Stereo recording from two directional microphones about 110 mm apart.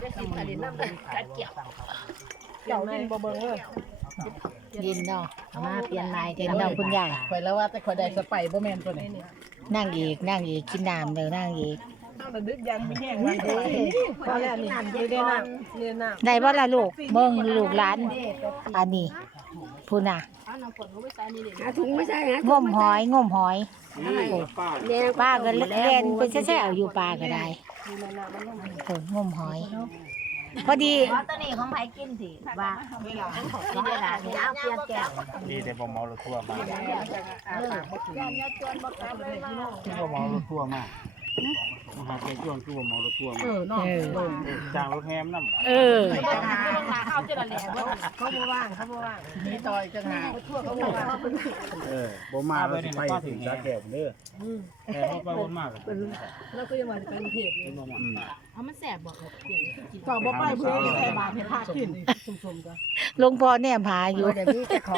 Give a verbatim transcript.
จะสิทะเลน้ำกัดเกี่ยวเกี่ยวดินบ่เบิ่งเลยดินเนาะมาเปลี่ยนใหม่ดินเนาะคุณยายข่อยแล้วว่าแต่ข่อยได้สไปบ่แม่นตัวนี้นั่งอีกนั่งอีกกินน้ำเด้อนั่งอีกเอาละดึกยังไม่แห้งมันพอแล้วนี่ได้น้ำเรียนน้ำได้บ่ล่ะลูกเบิ่งลูกหลานอันนี้พูน่ะหาถุงไม่ใช่หางมหอยงมหอยป้าก็เล่นเป็นแช่ๆอยู่ปลาก็ได้ผลงมหอยพอดีตัวนี้ของไผ่กินสิว่ากินได้หลายนี่เอาเปลี่ยนแก้วดีแต่บ่เมารถทั่วมาที่บ่เมารถทั่วมามาหาแก้ช่วงคือบ่เมารถทั่วมาเออเนาะจางรถแฮมนำเออเข้าจะละแหล่บ่เขาบ่ว่างเขาบ่ว่างมีต่อยจังหาทั่วเขาบ่ว่างเออบ่มาแล้วสิไปถึงสาแก้วเด้ออือแต่เฮาไปวนมากแล้วก็ยังว่าไปกรุงเทพนี่เอามันแซ่บบ่ก็บ่ไปเพิ่นใส่บาตรให้พระกินซุ่มๆก็หลวงพ่อแนมหาอยู่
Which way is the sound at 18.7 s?
25° right (ahead or behind).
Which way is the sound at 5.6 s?
10° right (ahead or behind).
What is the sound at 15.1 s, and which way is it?
Speech, 5° left (ahead or behind).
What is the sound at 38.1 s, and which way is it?
Speech, 20° left (ahead or behind).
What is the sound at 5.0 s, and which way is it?
A woman's voice, 30° right (ahead or behind).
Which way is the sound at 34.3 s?
5° left (ahead or behind).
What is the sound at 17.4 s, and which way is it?
Speech, 10° right (ahead or behind).